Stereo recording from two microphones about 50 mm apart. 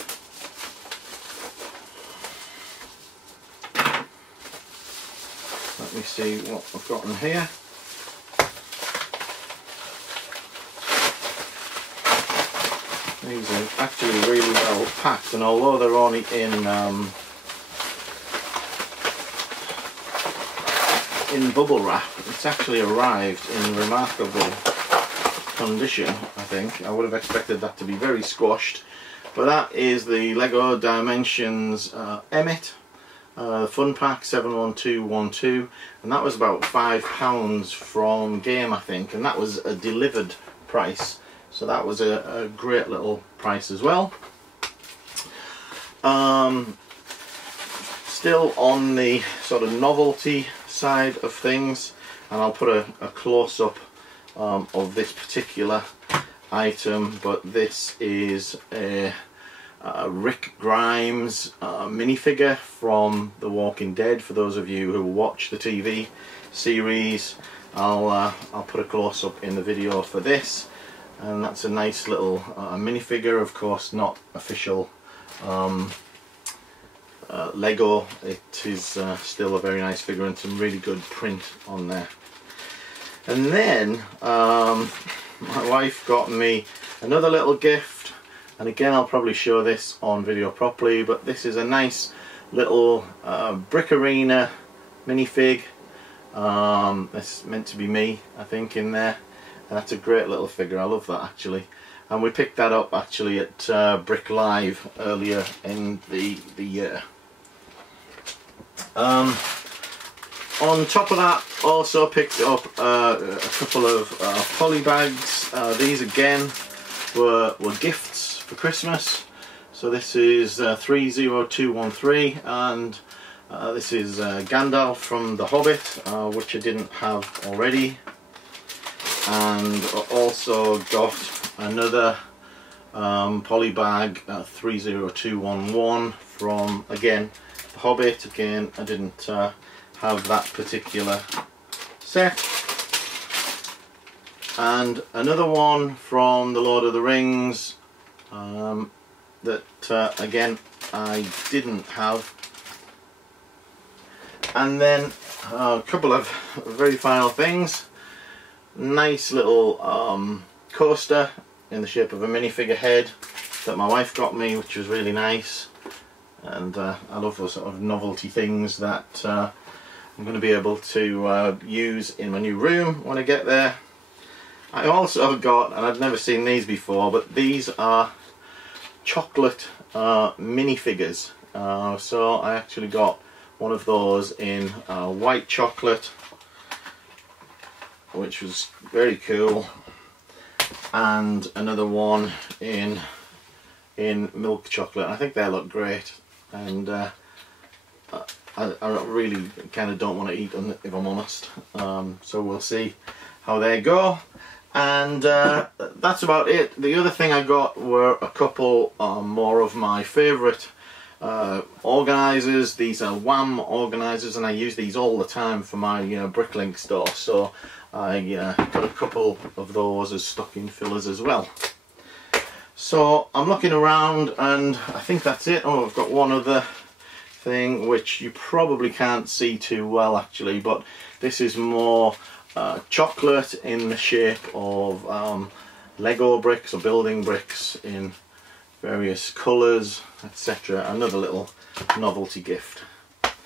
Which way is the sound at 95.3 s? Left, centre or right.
Centre.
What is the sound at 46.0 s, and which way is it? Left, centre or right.
Speech, centre.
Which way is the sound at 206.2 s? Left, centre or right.
Centre.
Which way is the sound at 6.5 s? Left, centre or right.
Centre.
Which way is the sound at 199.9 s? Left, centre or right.
Centre.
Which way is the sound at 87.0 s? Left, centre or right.
Centre.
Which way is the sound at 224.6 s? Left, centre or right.
Centre.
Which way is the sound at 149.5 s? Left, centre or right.
Centre.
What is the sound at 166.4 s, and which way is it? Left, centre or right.
Speech, centre.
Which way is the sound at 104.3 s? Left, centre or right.
Centre.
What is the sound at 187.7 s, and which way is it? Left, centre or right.
Speech, centre.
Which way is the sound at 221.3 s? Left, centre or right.
Centre.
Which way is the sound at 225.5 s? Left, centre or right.
Centre.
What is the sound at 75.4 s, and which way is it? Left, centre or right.
Speech, centre.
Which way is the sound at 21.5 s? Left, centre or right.
Centre.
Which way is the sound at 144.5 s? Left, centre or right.
Centre.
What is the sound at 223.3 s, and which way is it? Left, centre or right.
Speech, centre.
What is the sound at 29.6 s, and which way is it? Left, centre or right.
Speech, centre.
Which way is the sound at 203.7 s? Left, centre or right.
Centre.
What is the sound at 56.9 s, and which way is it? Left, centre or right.
Speech, centre.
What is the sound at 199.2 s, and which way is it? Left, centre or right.
Speech, centre.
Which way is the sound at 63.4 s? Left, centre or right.
Centre.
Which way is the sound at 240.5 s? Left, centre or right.
Centre.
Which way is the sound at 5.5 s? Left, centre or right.
Centre.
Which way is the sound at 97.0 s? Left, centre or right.
Centre.